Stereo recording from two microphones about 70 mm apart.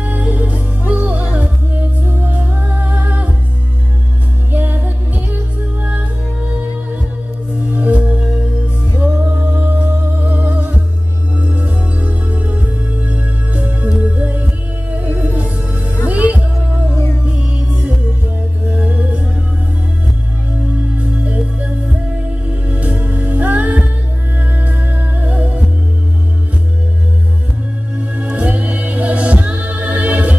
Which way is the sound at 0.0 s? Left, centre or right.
Right.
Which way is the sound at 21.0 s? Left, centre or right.
Centre.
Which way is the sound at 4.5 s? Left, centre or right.
Right.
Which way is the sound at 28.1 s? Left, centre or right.
Centre.